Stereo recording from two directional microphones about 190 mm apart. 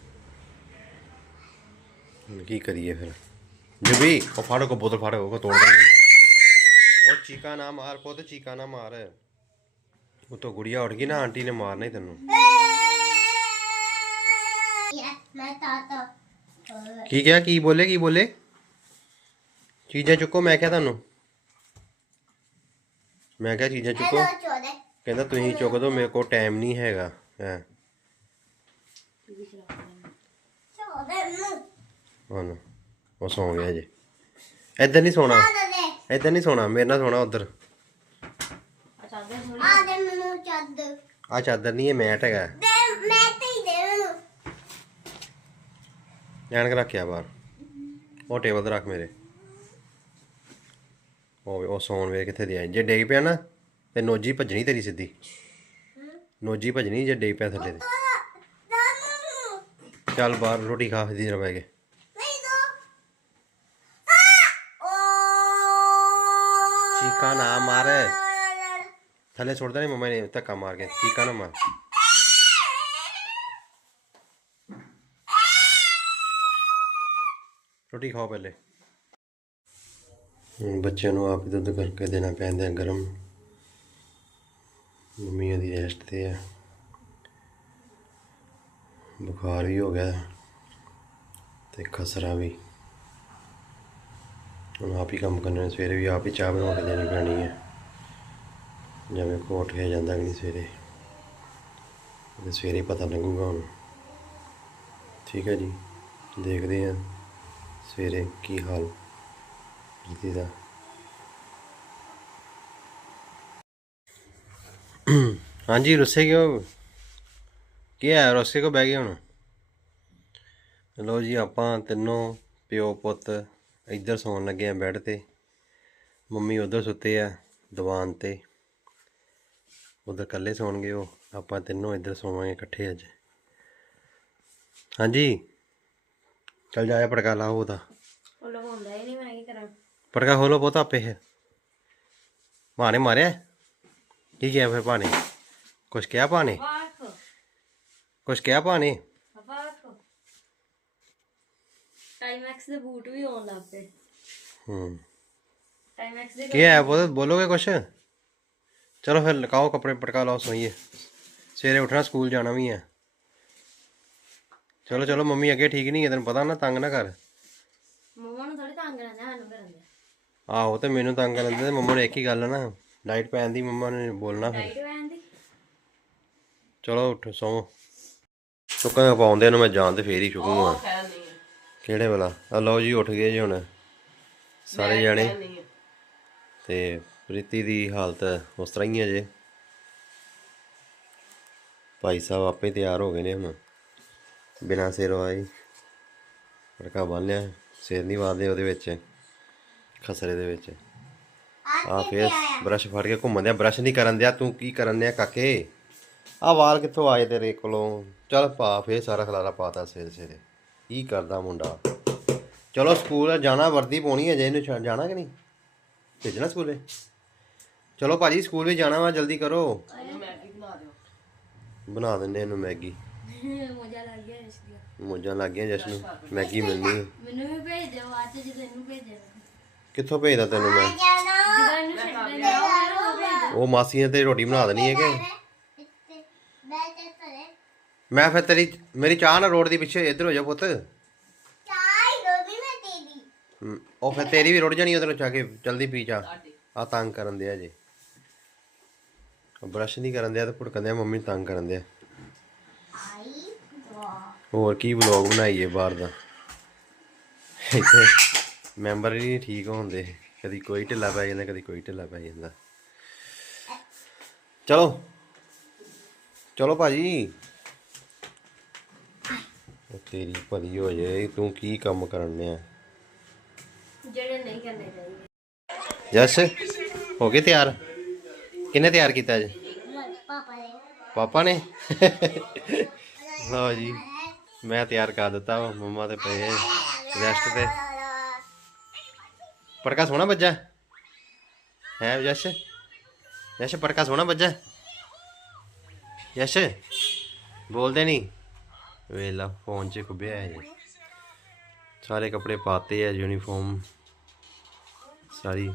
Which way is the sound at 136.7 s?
10° right (ahead or behind).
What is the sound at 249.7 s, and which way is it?
Speech, 5° left (ahead or behind).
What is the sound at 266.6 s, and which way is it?
Speech, 10° left (ahead or behind).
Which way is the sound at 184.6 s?
10° left (ahead or behind).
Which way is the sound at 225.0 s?
5° left (ahead or behind).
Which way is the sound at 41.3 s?
10° left (ahead or behind).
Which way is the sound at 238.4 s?
10° left (ahead or behind).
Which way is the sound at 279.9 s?
25° left (ahead or behind).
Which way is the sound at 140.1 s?
10° left (ahead or behind).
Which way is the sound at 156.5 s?
5° left (ahead or behind).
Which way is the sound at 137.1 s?
5° left (ahead or behind).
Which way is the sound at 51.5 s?
5° left (ahead or behind).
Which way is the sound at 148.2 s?
10° left (ahead or behind).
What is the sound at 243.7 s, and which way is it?
Speech, centre (ahead or behind).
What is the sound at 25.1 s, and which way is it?
Speech, 5° left (ahead or behind).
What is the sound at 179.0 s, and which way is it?
Speech, 10° left (ahead or behind).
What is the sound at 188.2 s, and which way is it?
A child's voice, 5° left (ahead or behind).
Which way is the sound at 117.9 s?
5° left (ahead or behind).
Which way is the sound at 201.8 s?
5° left (ahead or behind).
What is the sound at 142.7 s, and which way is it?
Speech, 5° left (ahead or behind).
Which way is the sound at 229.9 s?
20° left (ahead or behind).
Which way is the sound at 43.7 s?
35° left (ahead or behind).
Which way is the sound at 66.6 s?
15° left (ahead or behind).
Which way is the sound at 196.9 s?
5° left (ahead or behind).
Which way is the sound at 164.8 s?
5° left (ahead or behind).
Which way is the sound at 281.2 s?
5° left (ahead or behind).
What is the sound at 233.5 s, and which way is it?
Speech, 5° left (ahead or behind).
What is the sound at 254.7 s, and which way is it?
Speech, 5° left (ahead or behind).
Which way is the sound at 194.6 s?
15° left (ahead or behind).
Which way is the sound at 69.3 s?
15° left (ahead or behind).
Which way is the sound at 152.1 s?
65° right (ahead or behind).